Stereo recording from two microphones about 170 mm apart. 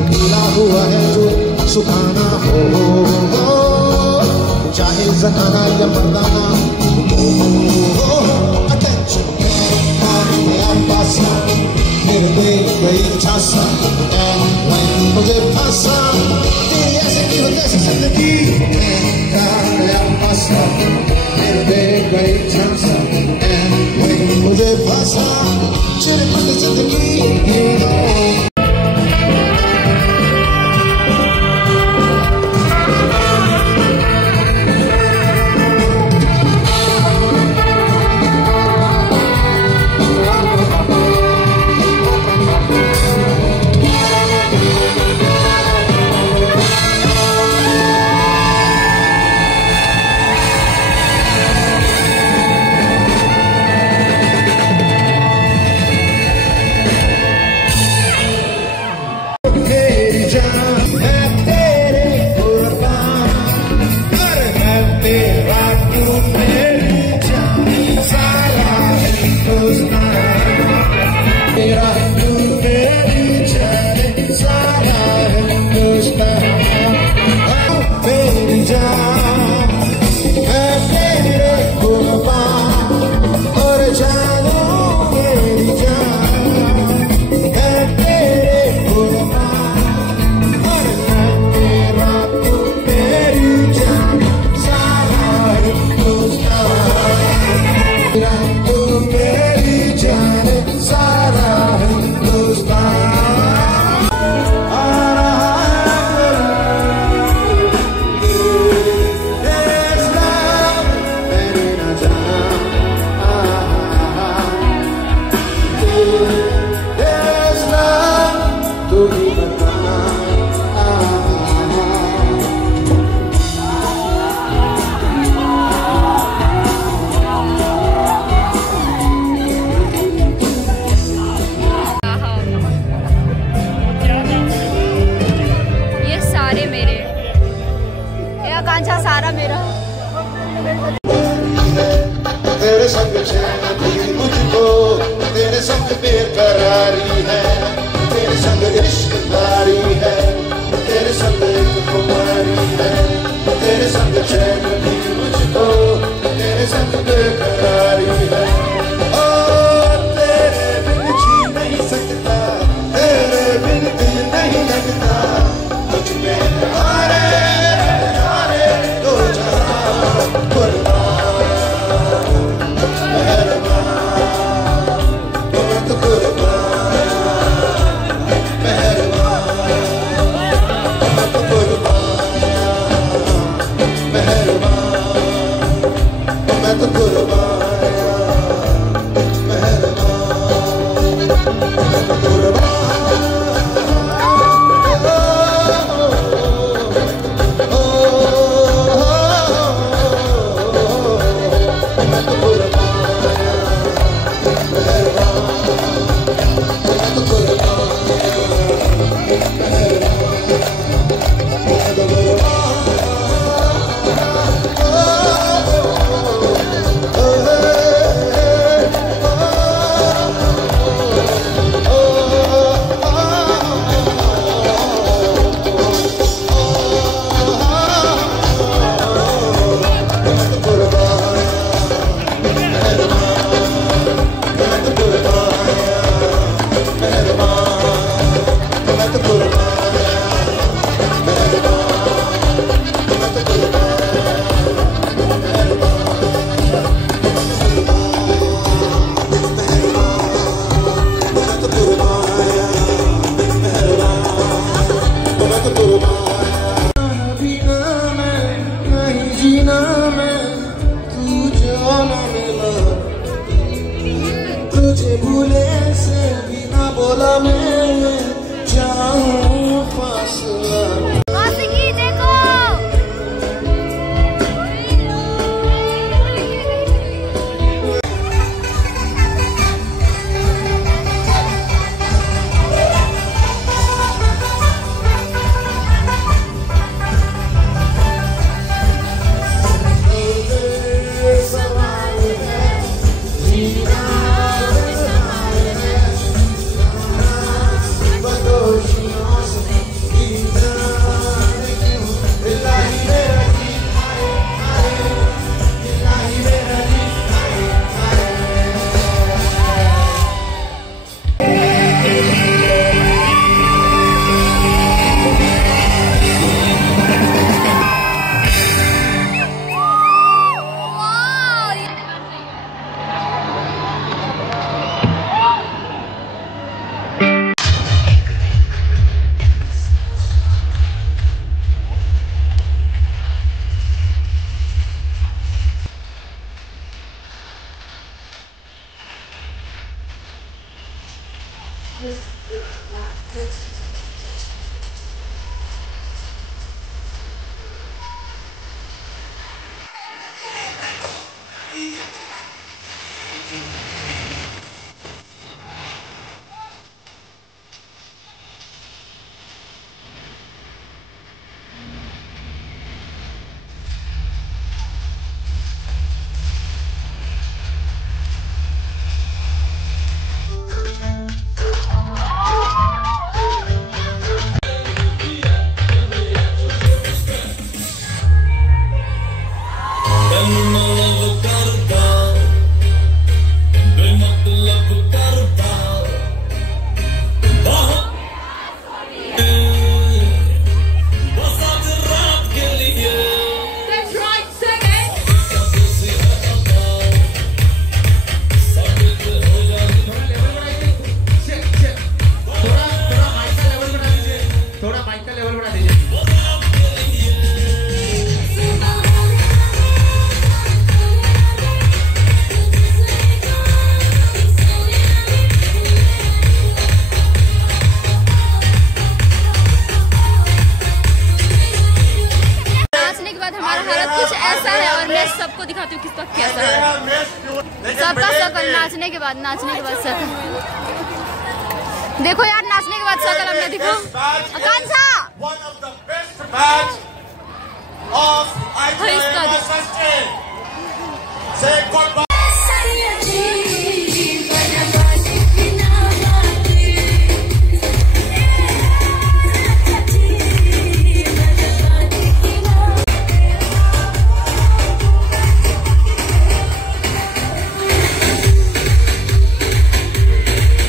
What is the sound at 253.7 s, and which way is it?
Music, 15° left (ahead or behind).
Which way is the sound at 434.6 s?
20° left (ahead or behind).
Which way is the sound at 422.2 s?
80° left.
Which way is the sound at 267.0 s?
Centre (ahead or behind).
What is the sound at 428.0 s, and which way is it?
Chatter, 5° left (ahead or behind).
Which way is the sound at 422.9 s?
Centre (ahead or behind).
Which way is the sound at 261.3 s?
10° left (ahead or behind).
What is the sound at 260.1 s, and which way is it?
Music, 10° right (ahead or behind).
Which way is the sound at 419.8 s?
85° left.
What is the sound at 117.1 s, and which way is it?
Music, 10° left (ahead or behind).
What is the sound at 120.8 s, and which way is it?
Music, 30° left (ahead or behind).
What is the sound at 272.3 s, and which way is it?
Music, 15° left (ahead or behind).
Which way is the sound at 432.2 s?
15° left (ahead or behind).